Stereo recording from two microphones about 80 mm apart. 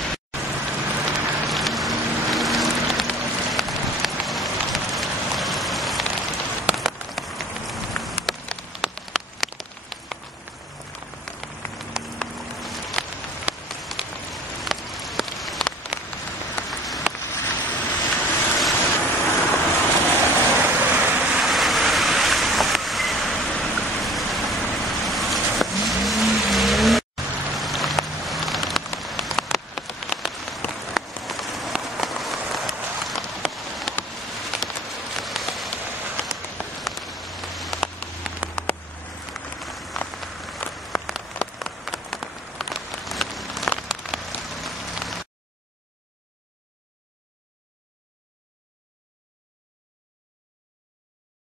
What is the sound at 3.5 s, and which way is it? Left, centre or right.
Rain on surface, centre.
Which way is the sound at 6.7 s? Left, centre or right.
Centre.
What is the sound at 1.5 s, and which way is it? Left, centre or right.
Vehicle, centre.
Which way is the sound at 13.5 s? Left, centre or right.
Centre.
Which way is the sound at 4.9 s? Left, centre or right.
Centre.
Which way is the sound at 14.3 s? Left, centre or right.
Centre.